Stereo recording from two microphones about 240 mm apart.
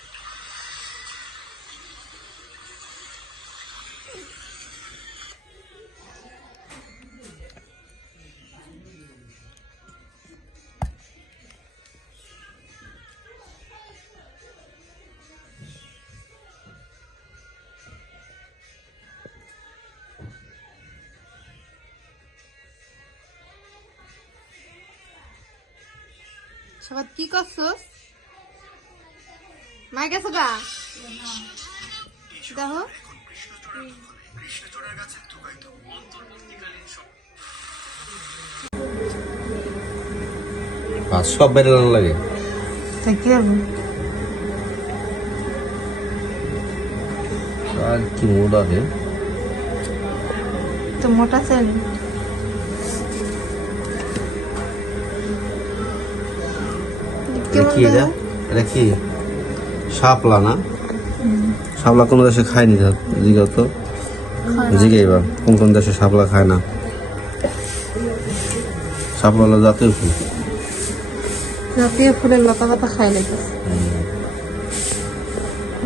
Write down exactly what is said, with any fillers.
সবাই কি করছস? মাই গেছো গা দেখো সব বেড়ে লাগে কি মোটা দে তো মোটা চাই কি শাপলা না শাপলা কোন দেশে খায়নি জিজ্ঞাসা তো জিজ্ঞে এবার কোন কোন দেশে শাপলা খায় না শাপলা হলো জাতীয় ফুল জাতীয় ফুলের লতা পাতা খায় না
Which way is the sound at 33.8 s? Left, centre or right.
Centre.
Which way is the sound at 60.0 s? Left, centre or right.
Centre.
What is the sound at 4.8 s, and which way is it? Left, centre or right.
Printer, right.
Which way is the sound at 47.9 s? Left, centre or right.
Centre.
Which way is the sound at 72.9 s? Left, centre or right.
Centre.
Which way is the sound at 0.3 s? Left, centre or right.
Right.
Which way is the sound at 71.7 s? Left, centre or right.
Centre.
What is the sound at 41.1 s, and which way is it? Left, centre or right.
A man's voice, centre.